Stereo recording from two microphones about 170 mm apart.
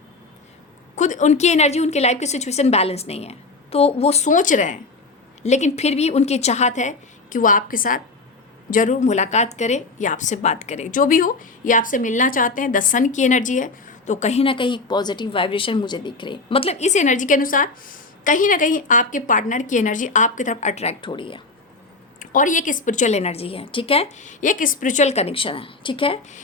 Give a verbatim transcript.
खुद उनकी एनर्जी, उनके लाइफ की सिचुएशन बैलेंस नहीं है, तो वो सोच रहे हैं, लेकिन फिर भी उनकी चाहत है कि वो आपके साथ ज़रूर मुलाकात करें या आपसे बात करें। जो भी हो, ये आपसे मिलना चाहते हैं। द सन की एनर्जी है, तो कहीं ना कहीं पॉजिटिव वाइब्रेशन मुझे दिख रही है। मतलब इस एनर्जी के अनुसार कहीं ना कहीं आपके पार्टनर की एनर्जी आपकी तरफ अट्रैक्ट हो रही है, और ये एक स्पिरिचुअल एनर्जी है, ठीक है, ये एक स्पिरिचुअल कनेक्शन है, ठीक है।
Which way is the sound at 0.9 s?
45° left (ahead or behind).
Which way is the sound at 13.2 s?
45° left (ahead or behind).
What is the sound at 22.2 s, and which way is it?
A woman's voice, 50° left (ahead or behind).